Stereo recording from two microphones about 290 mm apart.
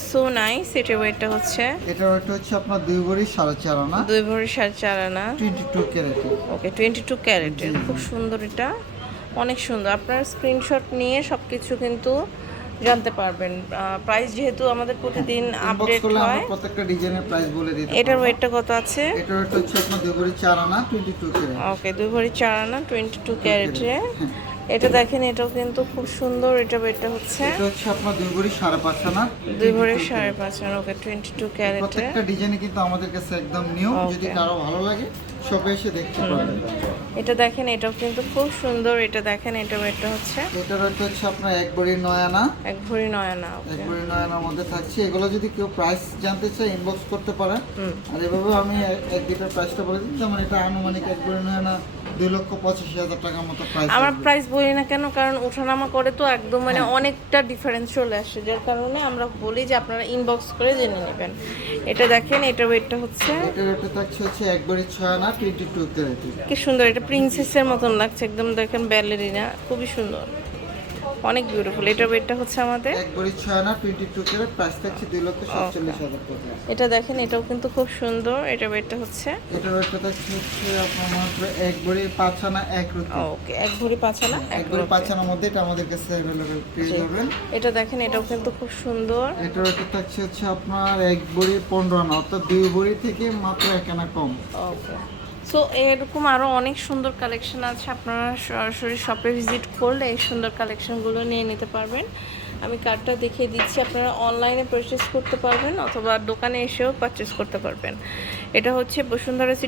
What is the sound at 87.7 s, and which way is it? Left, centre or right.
A woman's voice, centre.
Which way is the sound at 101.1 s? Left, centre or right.
Left.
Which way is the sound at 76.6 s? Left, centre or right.
Centre.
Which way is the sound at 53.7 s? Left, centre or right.
Centre.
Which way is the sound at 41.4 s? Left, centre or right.
Centre.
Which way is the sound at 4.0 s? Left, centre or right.
Centre.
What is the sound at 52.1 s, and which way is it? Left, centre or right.
Speech, left.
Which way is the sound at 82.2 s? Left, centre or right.
Centre.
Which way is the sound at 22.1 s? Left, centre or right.
Centre.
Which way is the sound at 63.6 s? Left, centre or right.
Centre.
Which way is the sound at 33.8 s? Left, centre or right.
Centre.